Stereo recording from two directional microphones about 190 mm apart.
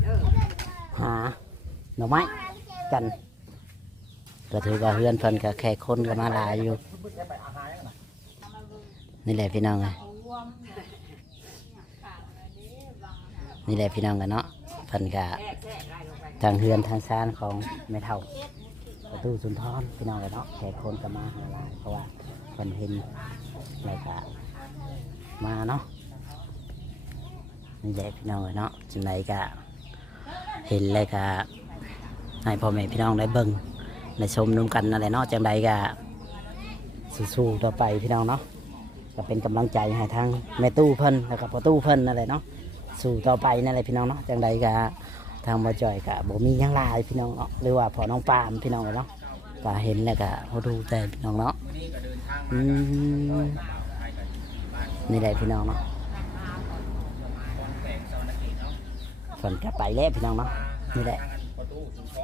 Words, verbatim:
หาหน่อไม้กันก็ถือว่าเฮือนเพิ่นก็แขกคนก็มาหลายอยู่นี่แหละพี่น้องไงนี่แหละพี่น้องกันเนาะเพิ่นก็ทางเฮือนทางซานของแม่เฒ่าประตูสุนทรพี่น้องกันเนาะแขกคนก็มาหลายเพราะว่าเพิ่นเห็นแล้วก็มาเนาะนี่แหละพี่น้องกันเนาะจังไดก็เห็นเลยก็ให้พ่อแม่พี่น้องได้เบิ่งได้ชมร่วมกันนั่นแหละเนาะจังใดก็สู้ๆต่อไปพี่น้องเนาะก็เป็นกำลังใจให้ทางแม่ตู้เพิ่นแล้วก็พ่อตู้เพิ่นนั่นแหละเนาะสู้ต่อไปนั่นแหละพี่น้องเนาะจังใดก็ทางบ่จ่อยก็บ่มีหยังหลายพี่น้องเนาะหรือว่าพ่อน้องปามพี่น้องเนาะก็เห็นแล้วก็โหดูใจพี่น้องเนาะอืมนี่แหละพี่น้องเนาะฝนก็ไปแล้วพี่น้องเนาะนี่แหละ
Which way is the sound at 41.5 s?
25° right (ahead or behind).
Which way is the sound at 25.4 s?
20° right (ahead or behind).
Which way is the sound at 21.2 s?
30° right (ahead or behind).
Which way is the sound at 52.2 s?
60° right (ahead or behind).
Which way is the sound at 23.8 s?
30° right (ahead or behind).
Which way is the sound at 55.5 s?
20° right (ahead or behind).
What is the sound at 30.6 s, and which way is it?
Speech, centre (ahead or behind).